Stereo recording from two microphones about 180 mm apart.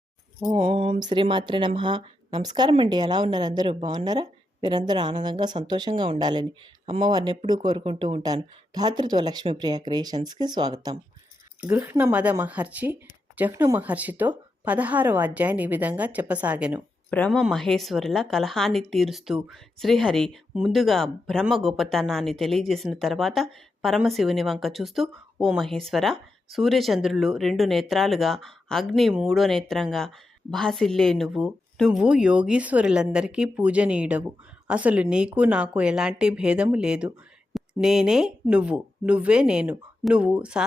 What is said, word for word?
ఓం శ్రీమాత్రే నమః. నమస్కారం అండి. ఎలా ఉన్నారు అందరూ? బాగున్నారా? మీరందరూ ఆనందంగా సంతోషంగా ఉండాలని అమ్మవారిని ఎప్పుడూ కోరుకుంటూ ఉంటాను. ధాతృత్వ లక్ష్మీప్రియ క్రియేషన్స్కి స్వాగతం. గృహ్ణ మద మహర్షి జహ్ను మహర్షితో పదహారవ అధ్యాయం ఈ విధంగా చెప్పసాగెను. బ్రహ్మ మహేశ్వరుల కలహాన్ని తీరుస్తూ శ్రీహరి ముందుగా బ్రహ్మ గొప్పతనాన్ని తెలియజేసిన తర్వాత పరమశివుని వంక చూస్తూ, ఓ మహేశ్వర, సూర్యచంద్రులు రెండు నేత్రాలుగా, అగ్ని మూడో నేత్రంగా భాసిల్లే నువ్వు నువ్వు యోగీశ్వరులందరికీ పూజనీయుడవు. అసలు నీకు నాకు ఎలాంటి భేదము లేదు. నేనే నువ్వు, నువ్వే నేను. నువ్వు సా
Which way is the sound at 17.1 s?
10° left (ahead or behind).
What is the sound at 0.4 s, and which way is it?
Speech, 30° right (ahead or behind).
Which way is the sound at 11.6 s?
10° right (ahead or behind).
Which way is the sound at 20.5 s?
Centre (ahead or behind).